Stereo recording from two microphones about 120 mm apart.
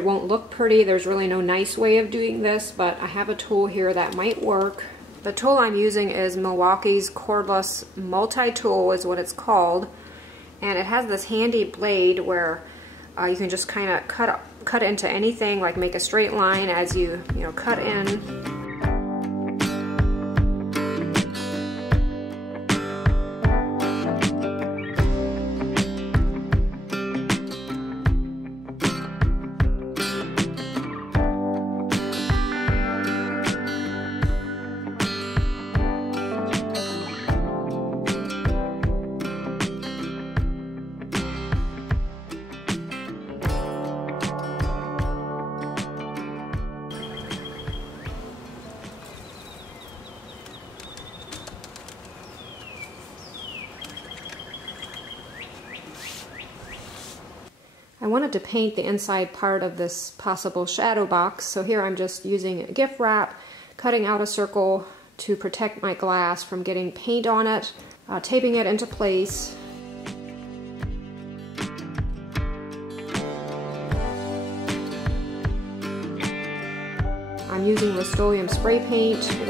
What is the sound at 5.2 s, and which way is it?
Speech, 20° right (ahead or behind).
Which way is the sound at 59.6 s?
30° right (ahead or behind).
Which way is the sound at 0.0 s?
45° right (ahead or behind).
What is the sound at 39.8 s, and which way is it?
Music, centre (ahead or behind).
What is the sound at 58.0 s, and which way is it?
A woman's voice, 25° right (ahead or behind).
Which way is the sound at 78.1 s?
25° right (ahead or behind).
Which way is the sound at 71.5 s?
Centre (ahead or behind).